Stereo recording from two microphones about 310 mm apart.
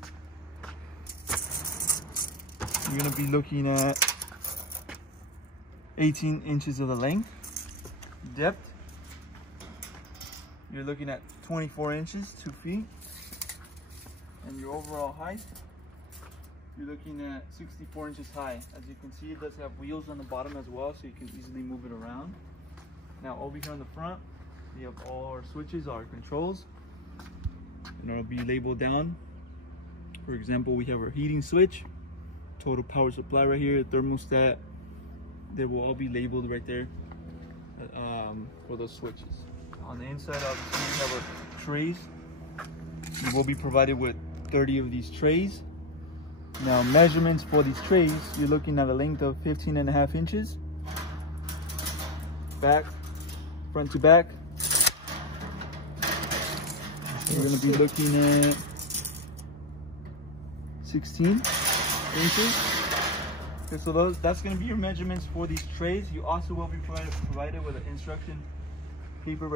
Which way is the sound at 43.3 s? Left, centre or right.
Left.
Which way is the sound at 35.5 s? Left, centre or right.
Left.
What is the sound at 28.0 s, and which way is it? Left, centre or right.
Speech, left.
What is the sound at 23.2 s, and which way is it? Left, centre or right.
Speech, centre.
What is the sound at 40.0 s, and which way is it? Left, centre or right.
Speech, centre.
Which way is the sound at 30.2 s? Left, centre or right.
Left.